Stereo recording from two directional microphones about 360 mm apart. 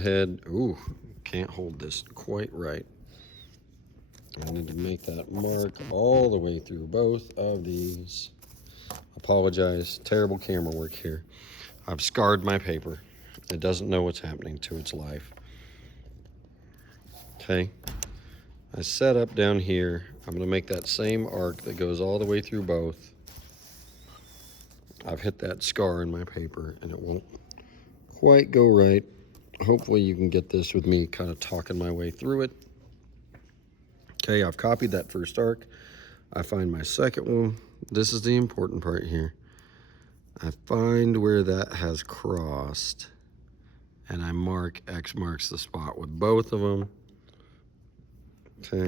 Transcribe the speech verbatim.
Head, ooh, can't hold this quite right. I need to make that mark all the way through both of these. Apologize, terrible camera work here. I've scarred my paper. It doesn't know what's happening to its life. Okay, I set up down here. I'm gonna make that same arc that goes all the way through both. I've hit that scar in my paper and it won't quite go right. Hopefully you can get this with me kind of talking my way through it. Okay, I've copied that first arc. I find my second one. This is the important part here. I find where that has crossed and I mark, X marks the spot with both of them. Okay.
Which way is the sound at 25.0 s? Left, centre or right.
Centre.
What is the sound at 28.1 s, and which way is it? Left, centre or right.
Speech, left.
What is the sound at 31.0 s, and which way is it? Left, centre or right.
Speech, centre.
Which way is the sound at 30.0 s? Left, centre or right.
Left.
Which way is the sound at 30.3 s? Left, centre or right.
Left.